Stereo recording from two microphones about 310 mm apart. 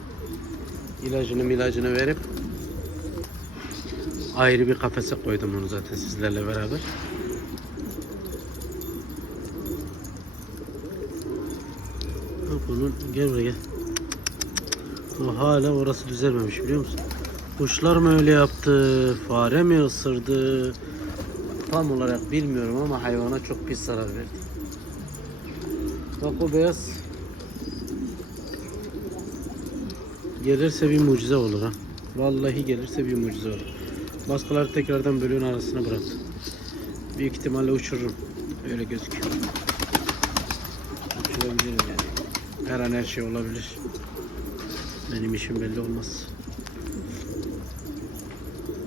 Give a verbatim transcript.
İlacını milacını verip ayrı bir kafese koydum onu zaten sizlerle beraber. Bunun gel buraya gel. O hala orası düzelmemiş biliyor musun? Kuşlar mı öyle yaptı? Fare mi ısırdı? Tam olarak bilmiyorum ama hayvana çok pis zarar verdi. Bak o beyaz gelirse bir mucize olur ha. Vallahi gelirse bir mucize olur. Baskıları tekrardan bölüğün arasına bıraktım. Büyük ihtimalle uçururum. Öyle gözüküyor. Uçurabilirim yani. Her an her şey olabilir. Benim işim belli olmaz.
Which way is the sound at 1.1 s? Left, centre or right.
Centre.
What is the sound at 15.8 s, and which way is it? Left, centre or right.
Speech, centre.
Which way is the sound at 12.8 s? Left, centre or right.
Centre.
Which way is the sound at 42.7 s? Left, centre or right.
Centre.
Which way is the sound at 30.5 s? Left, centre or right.
Centre.